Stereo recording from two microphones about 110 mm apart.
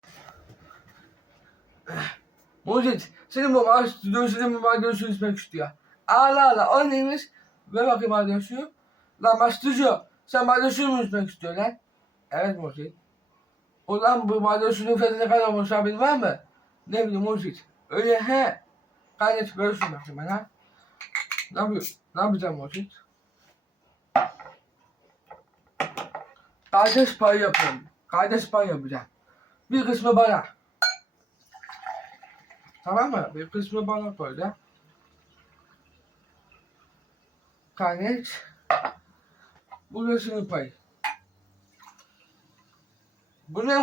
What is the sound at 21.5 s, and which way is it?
A man's voice, 25° left (ahead or behind).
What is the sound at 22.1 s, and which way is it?
Speech, 30° left (ahead or behind).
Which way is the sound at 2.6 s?
30° left (ahead or behind).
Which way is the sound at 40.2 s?
20° left (ahead or behind).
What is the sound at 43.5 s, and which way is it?
Speech, 25° left (ahead or behind).